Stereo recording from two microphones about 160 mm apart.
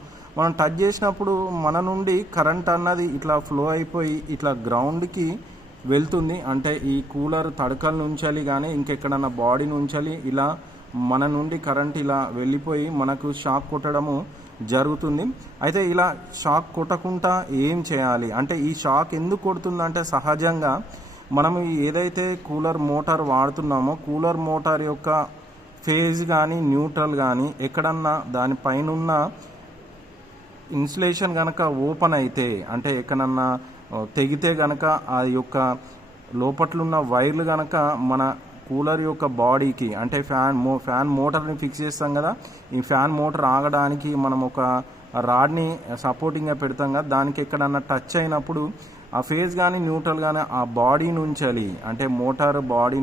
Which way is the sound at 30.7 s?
25° right (ahead or behind).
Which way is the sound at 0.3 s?
20° right (ahead or behind).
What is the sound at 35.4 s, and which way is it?
Speech, 20° right (ahead or behind).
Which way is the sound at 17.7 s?
20° right (ahead or behind).